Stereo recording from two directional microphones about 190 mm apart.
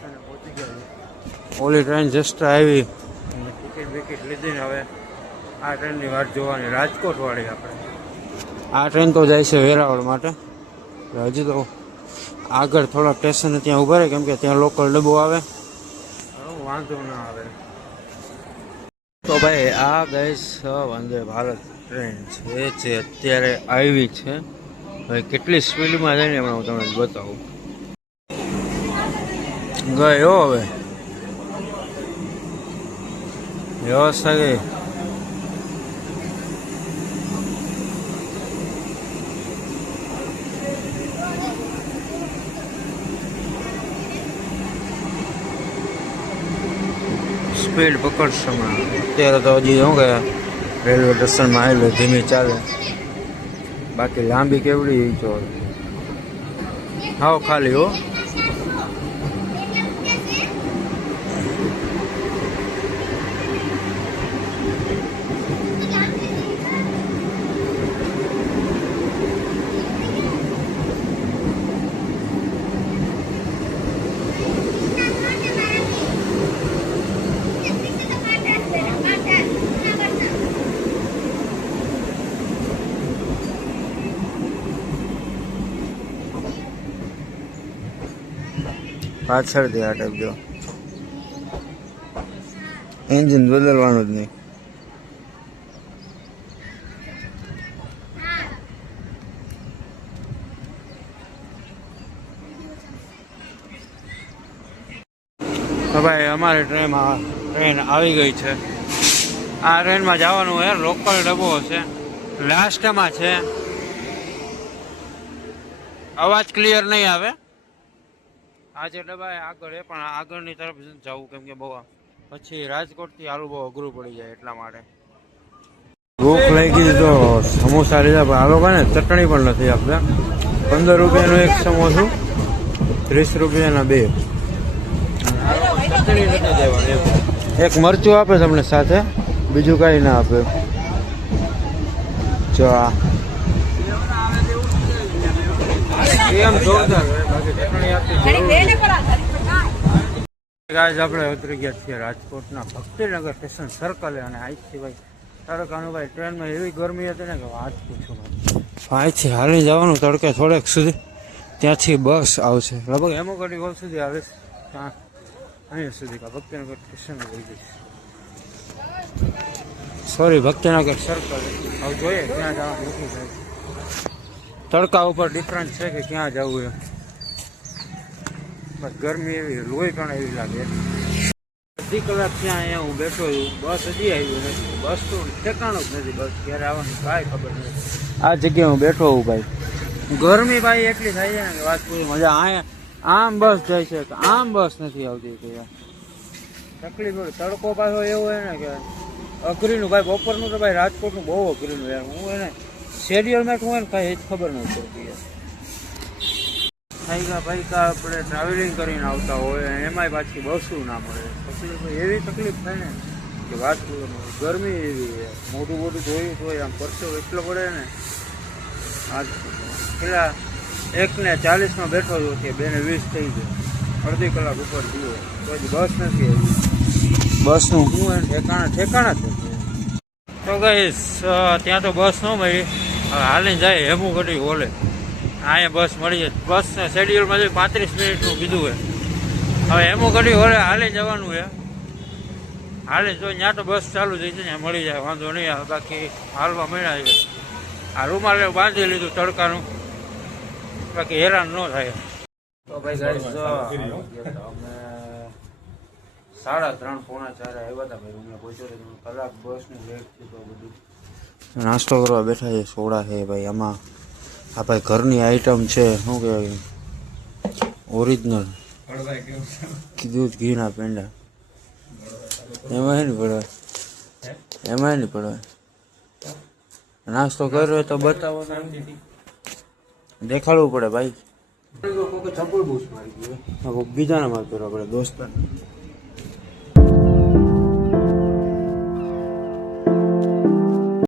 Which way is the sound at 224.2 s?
10° left (ahead or behind).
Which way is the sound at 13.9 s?
20° right (ahead or behind).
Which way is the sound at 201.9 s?
10° left (ahead or behind).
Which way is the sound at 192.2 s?
30° right (ahead or behind).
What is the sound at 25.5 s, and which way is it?
Speech, 5° left (ahead or behind).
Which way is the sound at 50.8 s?
15° right (ahead or behind).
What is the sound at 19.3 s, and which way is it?
Speech, 25° left (ahead or behind).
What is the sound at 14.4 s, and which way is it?
Speech, 30° right (ahead or behind).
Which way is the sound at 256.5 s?
10° left (ahead or behind).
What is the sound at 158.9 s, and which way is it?
Speech, 40° right (ahead or behind).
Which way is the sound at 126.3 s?
10° right (ahead or behind).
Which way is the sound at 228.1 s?
15° left (ahead or behind).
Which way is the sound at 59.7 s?
30° right (ahead or behind).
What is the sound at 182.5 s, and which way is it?
Speech, 5° left (ahead or behind).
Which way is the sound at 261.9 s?
20° right (ahead or behind).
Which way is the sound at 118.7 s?
20° right (ahead or behind).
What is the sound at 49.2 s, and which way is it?
Speech, 10° left (ahead or behind).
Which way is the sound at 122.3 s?
25° right (ahead or behind).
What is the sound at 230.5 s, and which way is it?
Speech, 5° right (ahead or behind).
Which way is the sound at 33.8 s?
10° left (ahead or behind).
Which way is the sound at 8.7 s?
25° right (ahead or behind).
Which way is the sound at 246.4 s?
5° right (ahead or behind).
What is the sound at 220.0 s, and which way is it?
Speech, 5° left (ahead or behind).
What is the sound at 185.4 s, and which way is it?
Speech, 5° left (ahead or behind).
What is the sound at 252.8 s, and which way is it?
Speech, 5° left (ahead or behind).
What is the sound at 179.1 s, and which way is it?
Speech, 10° left (ahead or behind).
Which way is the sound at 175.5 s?
5° left (ahead or behind).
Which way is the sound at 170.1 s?
45° right (ahead or behind).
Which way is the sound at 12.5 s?
25° right (ahead or behind).